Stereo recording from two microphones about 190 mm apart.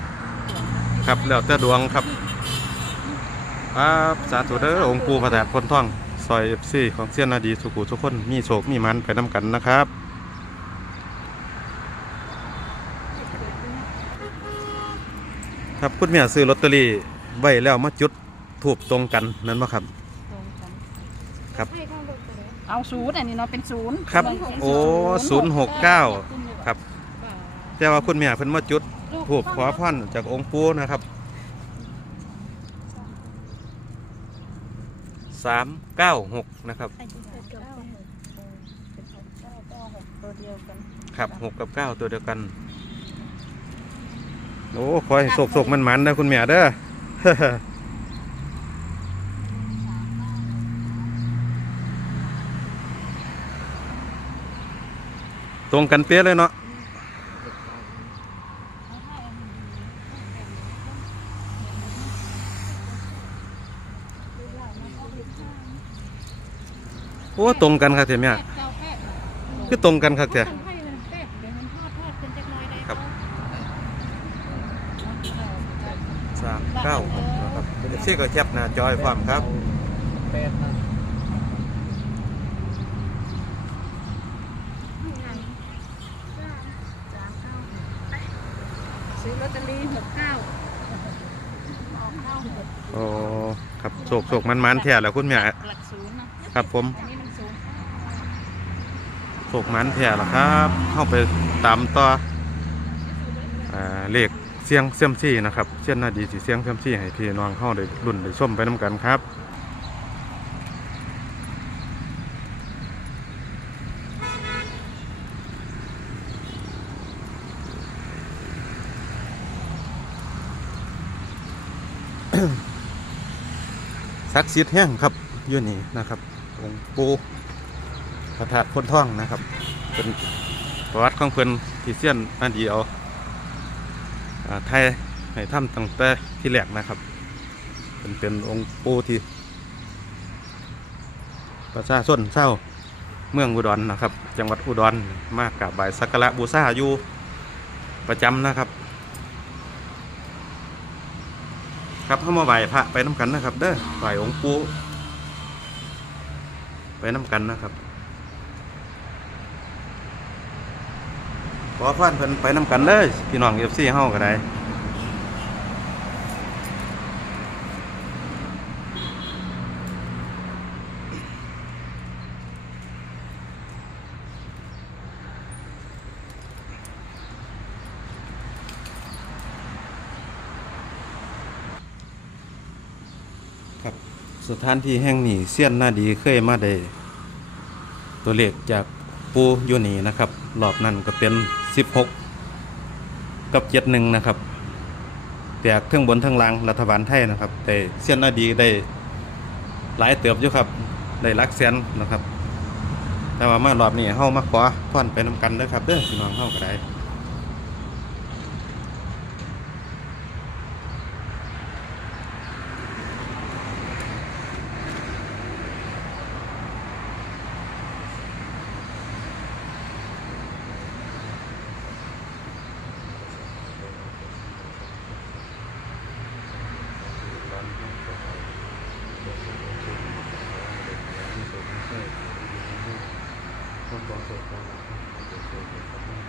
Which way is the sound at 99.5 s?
Centre (ahead or behind).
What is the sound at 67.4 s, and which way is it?
Speech, 5° right (ahead or behind).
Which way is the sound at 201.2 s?
50° left (ahead or behind).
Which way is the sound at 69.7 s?
Centre (ahead or behind).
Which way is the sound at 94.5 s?
5° left (ahead or behind).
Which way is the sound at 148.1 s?
5° right (ahead or behind).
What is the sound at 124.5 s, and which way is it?
Speech, 20° left (ahead or behind).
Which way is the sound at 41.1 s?
5° right (ahead or behind).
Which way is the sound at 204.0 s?
15° left (ahead or behind).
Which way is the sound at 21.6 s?
15° right (ahead or behind).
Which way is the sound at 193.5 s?
40° left (ahead or behind).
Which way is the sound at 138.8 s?
20° left (ahead or behind).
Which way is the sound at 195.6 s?
40° left (ahead or behind).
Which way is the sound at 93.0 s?
10° left (ahead or behind).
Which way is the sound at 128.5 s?
25° left (ahead or behind).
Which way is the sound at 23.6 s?
15° left (ahead or behind).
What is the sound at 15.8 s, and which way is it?
Speech, 10° right (ahead or behind).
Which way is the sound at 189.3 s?
40° left (ahead or behind).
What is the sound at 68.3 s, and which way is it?
Vehicle, 55° left (ahead or behind).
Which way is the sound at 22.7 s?
5° left (ahead or behind).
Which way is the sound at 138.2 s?
10° left (ahead or behind).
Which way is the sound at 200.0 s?
40° left (ahead or behind).